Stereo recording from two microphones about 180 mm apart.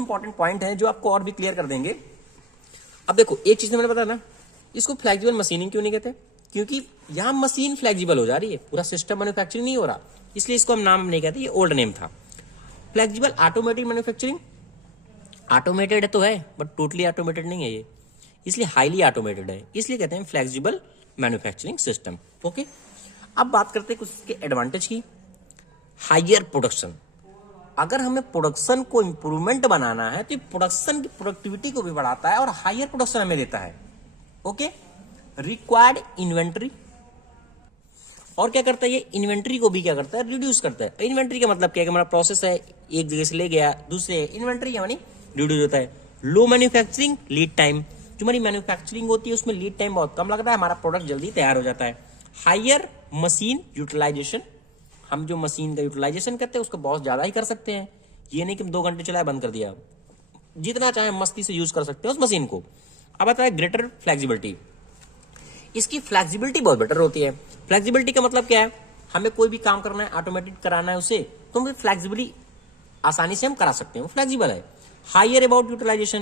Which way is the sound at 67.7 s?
40° left (ahead or behind).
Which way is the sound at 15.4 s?
50° left (ahead or behind).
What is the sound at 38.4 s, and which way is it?
A man's voice, 30° left (ahead or behind).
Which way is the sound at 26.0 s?
45° left (ahead or behind).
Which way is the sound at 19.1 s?
35° left (ahead or behind).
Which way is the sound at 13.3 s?
35° left (ahead or behind).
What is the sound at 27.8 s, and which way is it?
A man's voice, 15° left (ahead or behind).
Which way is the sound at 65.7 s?
Centre (ahead or behind).